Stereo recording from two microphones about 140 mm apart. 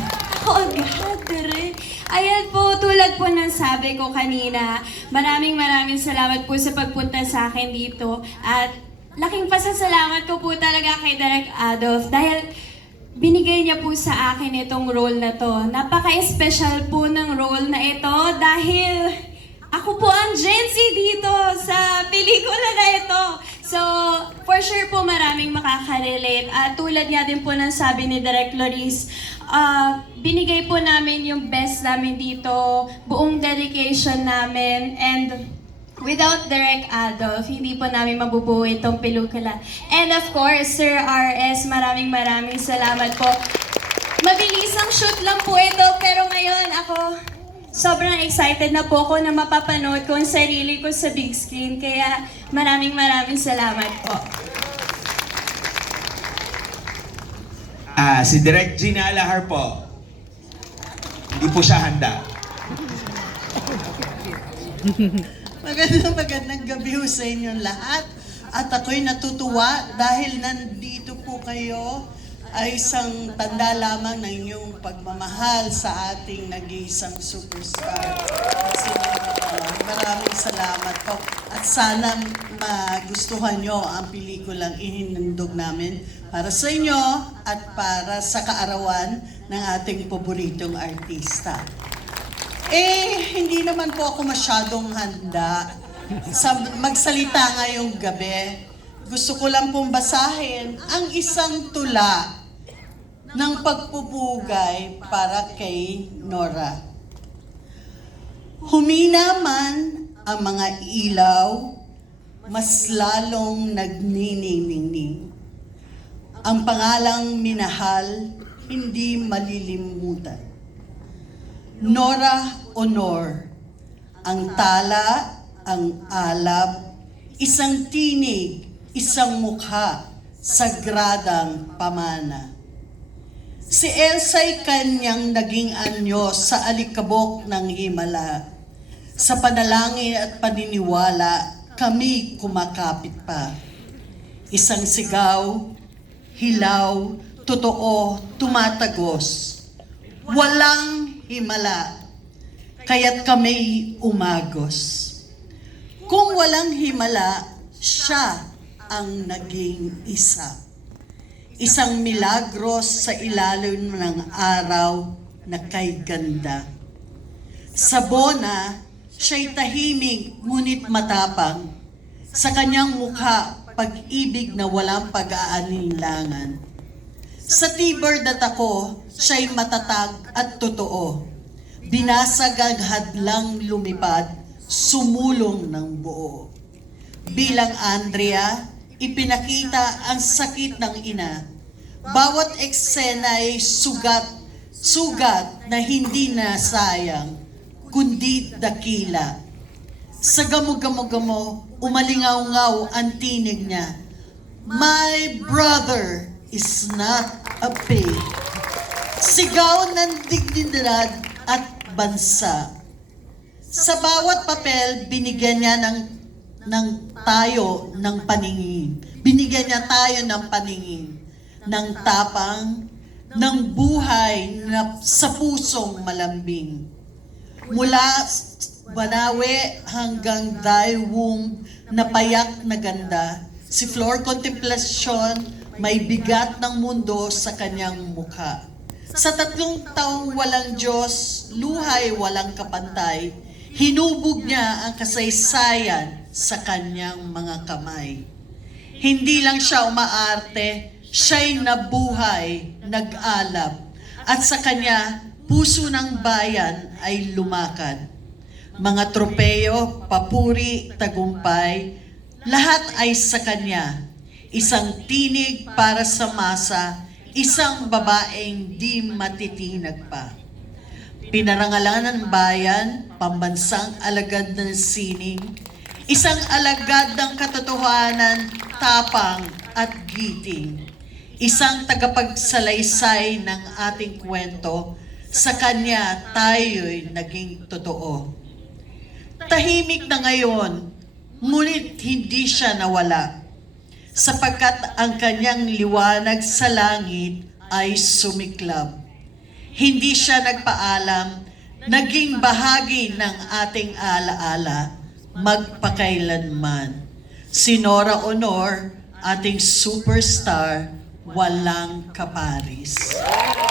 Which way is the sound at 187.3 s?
Centre (ahead or behind).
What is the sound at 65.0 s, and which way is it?
A man's voice, 5° left (ahead or behind).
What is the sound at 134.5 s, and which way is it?
A woman's voice, centre (ahead or behind).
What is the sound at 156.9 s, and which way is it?
A woman's voice, 5° right (ahead or behind).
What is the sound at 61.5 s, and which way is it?
A woman's voice, 15° right (ahead or behind).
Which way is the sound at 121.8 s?
Centre (ahead or behind).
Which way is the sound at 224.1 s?
Centre (ahead or behind).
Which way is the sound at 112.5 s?
Centre (ahead or behind).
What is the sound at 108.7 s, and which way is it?
Speech, centre (ahead or behind).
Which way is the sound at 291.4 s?
Centre (ahead or behind).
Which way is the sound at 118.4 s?
25° left (ahead or behind).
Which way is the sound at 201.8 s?
Centre (ahead or behind).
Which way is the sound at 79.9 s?
Centre (ahead or behind).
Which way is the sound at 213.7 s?
Centre (ahead or behind).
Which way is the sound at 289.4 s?
Centre (ahead or behind).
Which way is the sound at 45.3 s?
5° left (ahead or behind).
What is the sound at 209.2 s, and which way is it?
A woman's voice, centre (ahead or behind).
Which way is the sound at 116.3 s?
Centre (ahead or behind).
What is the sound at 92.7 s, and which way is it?
Speech, centre (ahead or behind).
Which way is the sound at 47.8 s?
15° right (ahead or behind).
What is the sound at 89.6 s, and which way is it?
Speech, centre (ahead or behind).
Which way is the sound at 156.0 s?
5° right (ahead or behind).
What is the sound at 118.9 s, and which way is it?
A woman's voice, centre (ahead or behind).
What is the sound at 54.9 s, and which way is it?
Applause, 5° right (ahead or behind).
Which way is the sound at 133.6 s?
Centre (ahead or behind).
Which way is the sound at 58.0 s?
15° right (ahead or behind).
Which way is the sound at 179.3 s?
Centre (ahead or behind).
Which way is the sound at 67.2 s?
Centre (ahead or behind).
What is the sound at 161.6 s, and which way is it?
A woman's voice, 5° right (ahead or behind).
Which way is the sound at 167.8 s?
5° right (ahead or behind).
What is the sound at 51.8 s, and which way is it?
A woman's voice, 15° right (ahead or behind).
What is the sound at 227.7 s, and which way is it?
A woman's voice, centre (ahead or behind).